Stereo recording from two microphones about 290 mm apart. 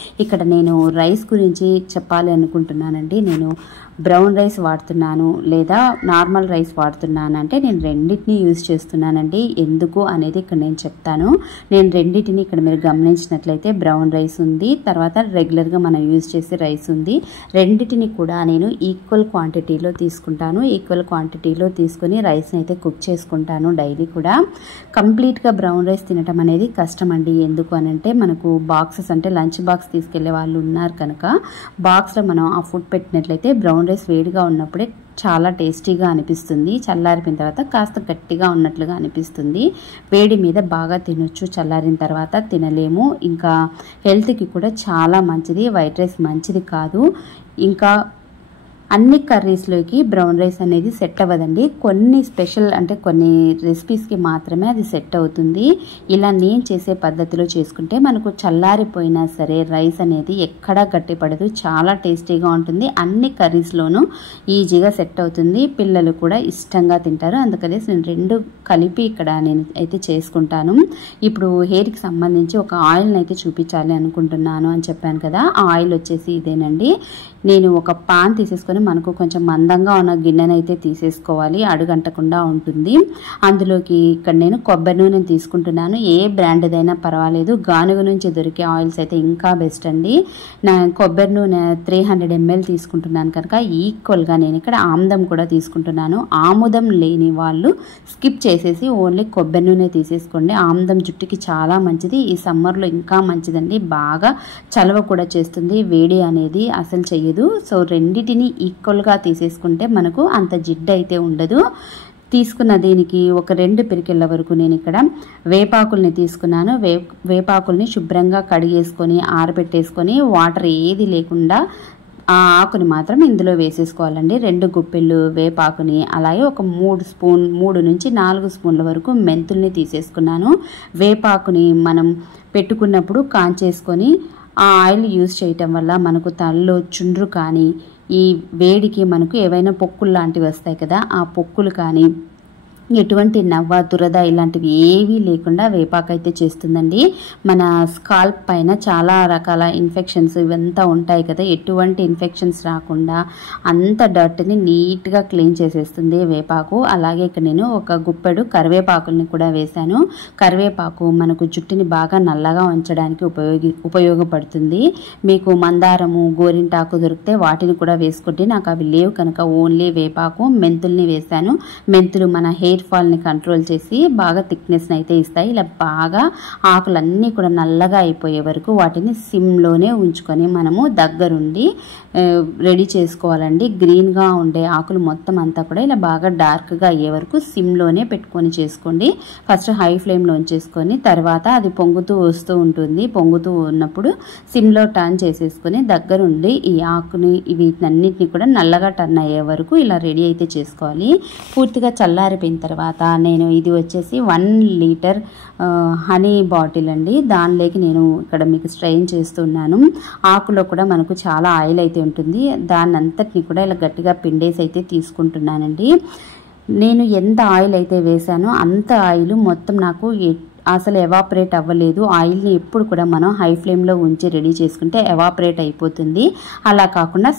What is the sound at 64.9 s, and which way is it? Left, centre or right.
A woman's voice, centre.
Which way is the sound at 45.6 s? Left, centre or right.
Centre.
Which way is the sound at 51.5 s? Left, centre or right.
Centre.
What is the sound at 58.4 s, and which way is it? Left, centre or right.
A woman's voice, left.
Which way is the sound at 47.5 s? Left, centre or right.
Centre.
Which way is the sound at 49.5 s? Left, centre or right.
Centre.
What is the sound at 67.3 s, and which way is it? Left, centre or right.
A woman's voice, centre.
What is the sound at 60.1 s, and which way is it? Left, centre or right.
A woman's voice, centre.